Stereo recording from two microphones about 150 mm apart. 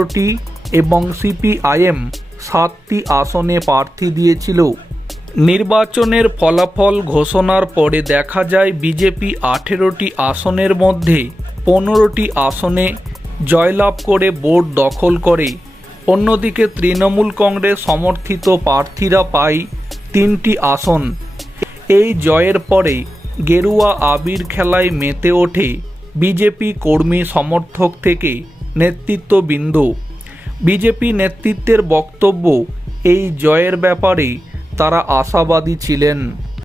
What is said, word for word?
টি এবং সিপিআইএম সাতটি আসনে প্রার্থী দিয়েছিল। নির্বাচনের ফলাফল ঘোষণার পরে দেখা যায় বিজেপি আঠেরোটি আসনের মধ্যে পনেরোটি আসনে জয়লাভ করে ভোট দখল করে। অন্যদিকে তৃণমূল কংগ্রেস সমর্থিত প্রার্থীরা পায় তিনটি আসন। এই জয়ের পরে গেরুয়া আবির খেলায় মেতে ওঠে বিজেপি কর্মী সমর্থক থেকে নেতৃত্ববৃন্দ। বিজেপি নেতৃত্বের বক্তব্য, এই জয়ের ব্যাপারে তারা আশাবাদী ছিলেন।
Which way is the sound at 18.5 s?
20° right (ahead or behind).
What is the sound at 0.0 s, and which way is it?
Speech, 20° right (ahead or behind).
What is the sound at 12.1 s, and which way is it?
Speech, 10° right (ahead or behind).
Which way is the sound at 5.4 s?
5° right (ahead or behind).